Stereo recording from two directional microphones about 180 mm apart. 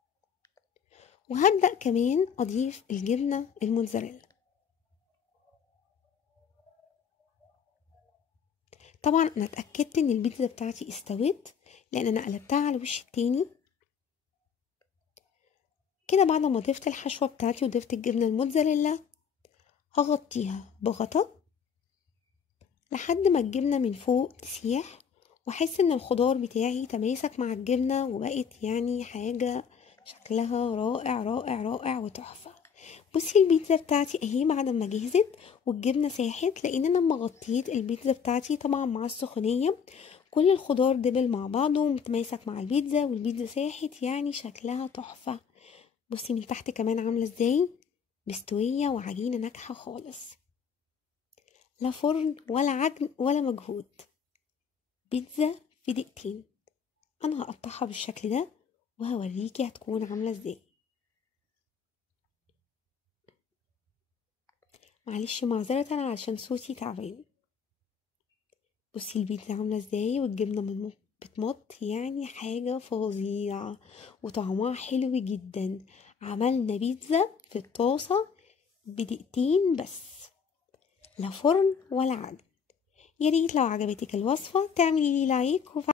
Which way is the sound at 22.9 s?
40° left (ahead or behind).